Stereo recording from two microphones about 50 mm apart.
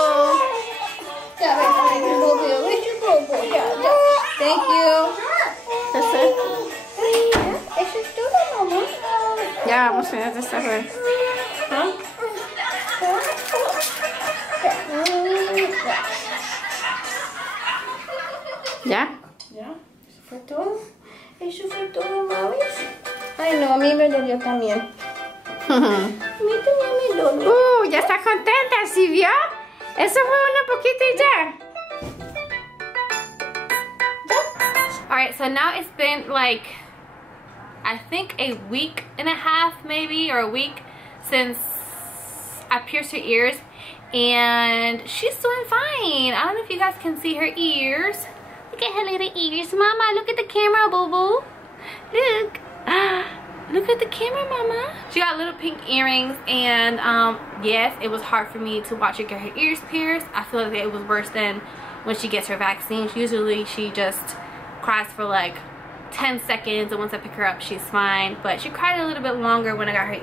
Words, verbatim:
Thank you. ¿Eso es todo, mamá? Ya vamos a deshacer. ¿Ah? ¿Ya? ¿Ya? ¿Eso fue todo? ¿Eso fue todo, mami? Ay, no, a mí me dolió también. A mí también me dolió. Uh, ya está contenta, ¿sí vio? Eso fue una poquito y ya. Alright, so now it's been like, I think a week and a half maybe, or a week since I pierced her ears, and she's doing fine. I don't know if you guys can see her ears. Look at her little ears. Mama, look at the camera, boo-boo. Look. Look at the camera, Mama. She got little pink earrings, and um, yes, it was hard for me to watch her get her ears pierced. I feel like it was worse than when she gets her vaccines. Usually she just cries for like ten seconds, and once I pick her up she's fine, but she cried a little bit longer when I got her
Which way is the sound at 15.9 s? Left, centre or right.
Centre.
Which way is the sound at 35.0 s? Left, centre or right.
Centre.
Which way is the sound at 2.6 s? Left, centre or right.
Centre.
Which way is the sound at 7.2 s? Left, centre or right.
Left.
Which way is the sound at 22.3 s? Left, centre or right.
Left.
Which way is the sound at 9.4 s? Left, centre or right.
Left.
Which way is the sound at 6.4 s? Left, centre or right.
Left.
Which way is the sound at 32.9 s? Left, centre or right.
Right.